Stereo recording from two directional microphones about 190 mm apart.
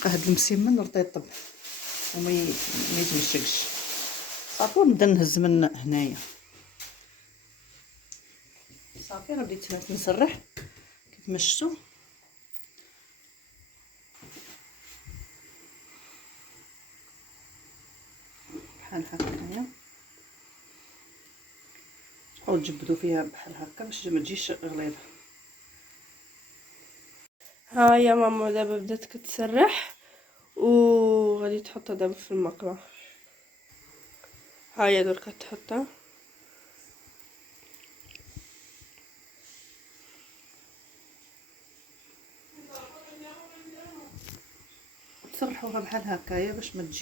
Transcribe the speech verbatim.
هاد المسيمن راه يطيب وما يتمشكش صافي. ونبدا نهز من هنايا صافي. راه بديت نسرح كيف ما شفتوا. بحال هكايا تحاولوا تجبدوا فيها بحال هكا باش ما تجيش غليظه. ها يا ماما دابا بدات كتسرح وغادي تحطها دابا في المقله. ها هي درك كتحطها تسرحوها بحال هكايا باش ما تجي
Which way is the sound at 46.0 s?
45° right (ahead or behind).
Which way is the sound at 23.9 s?
35° right (ahead or behind).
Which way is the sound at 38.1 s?
Centre (ahead or behind).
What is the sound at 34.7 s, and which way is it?
Speech, 5° left (ahead or behind).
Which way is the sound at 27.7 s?
5° right (ahead or behind).